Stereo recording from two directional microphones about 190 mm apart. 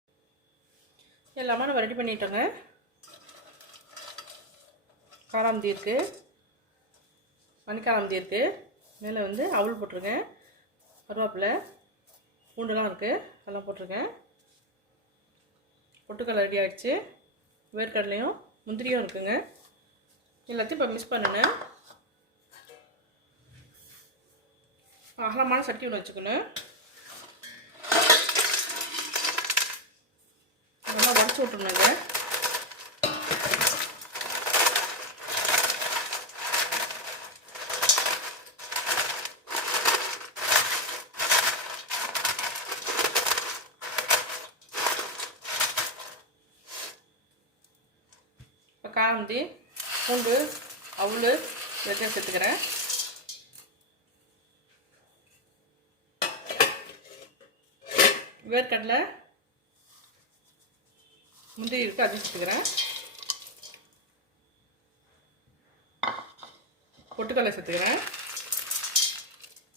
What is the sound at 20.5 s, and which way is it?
Speech, 60° right (ahead or behind).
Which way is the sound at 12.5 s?
45° right (ahead or behind).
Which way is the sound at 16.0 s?
60° right (ahead or behind).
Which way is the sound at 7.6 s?
55° right (ahead or behind).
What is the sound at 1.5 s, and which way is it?
Speech, 50° right (ahead or behind).